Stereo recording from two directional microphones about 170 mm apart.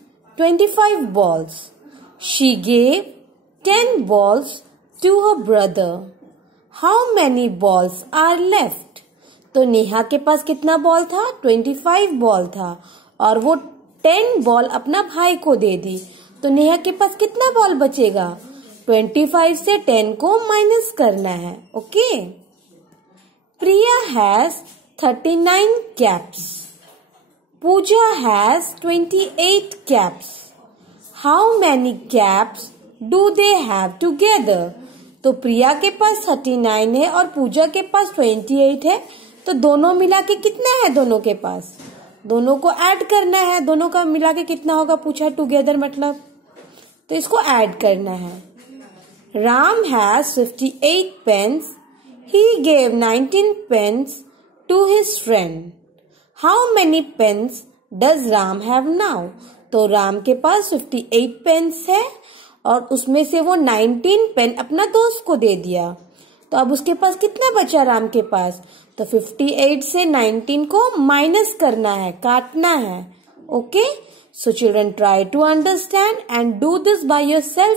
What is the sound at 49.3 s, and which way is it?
A woman's voice, 35° right (ahead or behind).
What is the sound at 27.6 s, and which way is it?
A woman's voice, 30° right (ahead or behind).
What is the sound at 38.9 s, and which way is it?
A child's voice, 30° right (ahead or behind).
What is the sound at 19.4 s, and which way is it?
A woman's voice, 30° right (ahead or behind).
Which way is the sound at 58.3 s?
35° right (ahead or behind).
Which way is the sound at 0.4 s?
30° right (ahead or behind).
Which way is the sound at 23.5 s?
30° right (ahead or behind).